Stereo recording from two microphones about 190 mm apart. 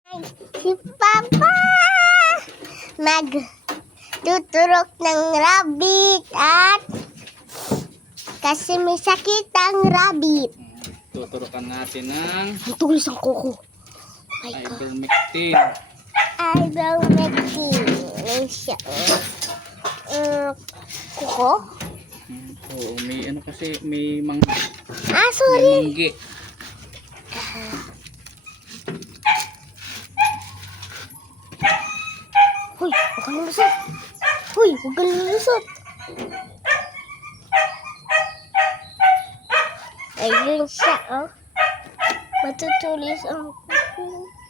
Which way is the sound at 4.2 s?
5° right (ahead or behind).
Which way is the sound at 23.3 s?
85° right.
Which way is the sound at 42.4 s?
5° right (ahead or behind).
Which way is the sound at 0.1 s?
5° left (ahead or behind).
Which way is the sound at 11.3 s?
65° right (ahead or behind).